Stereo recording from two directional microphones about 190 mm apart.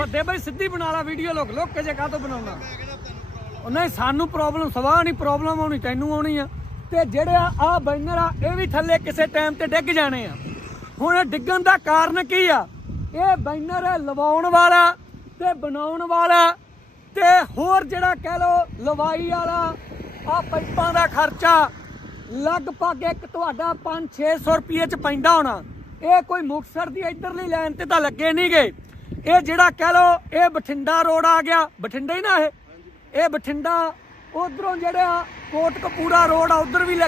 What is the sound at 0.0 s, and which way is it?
Speech, 5° left (ahead or behind).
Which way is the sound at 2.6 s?
40° right (ahead or behind).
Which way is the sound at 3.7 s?
10° left (ahead or behind).